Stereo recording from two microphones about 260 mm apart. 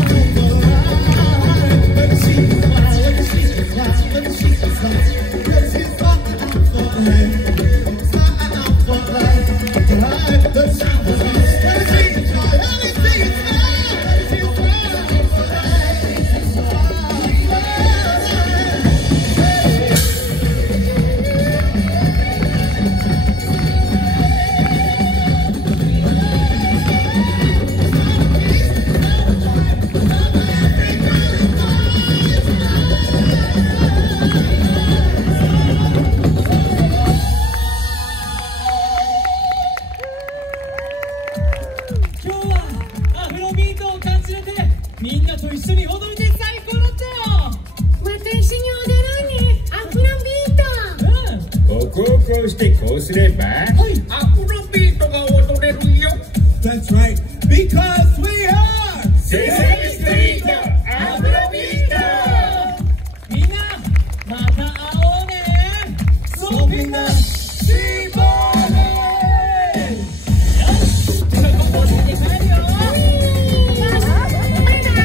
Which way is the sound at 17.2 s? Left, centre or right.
Centre.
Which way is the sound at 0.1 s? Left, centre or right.
Centre.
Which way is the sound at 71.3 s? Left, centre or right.
Centre.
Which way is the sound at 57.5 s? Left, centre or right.
Centre.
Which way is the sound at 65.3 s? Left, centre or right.
Centre.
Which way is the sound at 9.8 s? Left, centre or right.
Centre.